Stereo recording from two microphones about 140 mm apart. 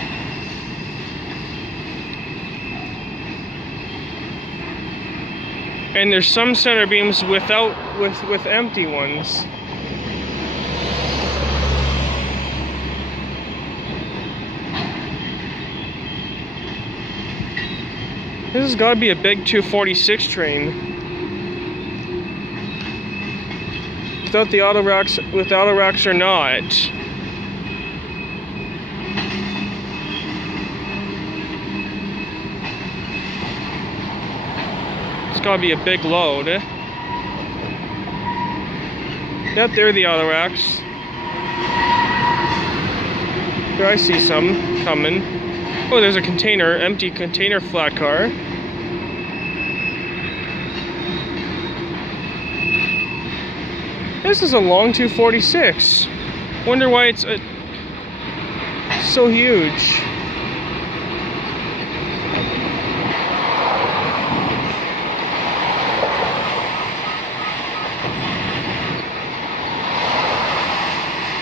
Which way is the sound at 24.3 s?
25° left (ahead or behind).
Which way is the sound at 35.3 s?
5° left (ahead or behind).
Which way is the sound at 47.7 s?
5° left (ahead or behind).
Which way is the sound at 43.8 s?
20° left (ahead or behind).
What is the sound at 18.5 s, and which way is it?
Speech, 20° left (ahead or behind).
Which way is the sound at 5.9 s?
10° left (ahead or behind).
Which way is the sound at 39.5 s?
20° left (ahead or behind).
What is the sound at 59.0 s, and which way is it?
Speech, 25° left (ahead or behind).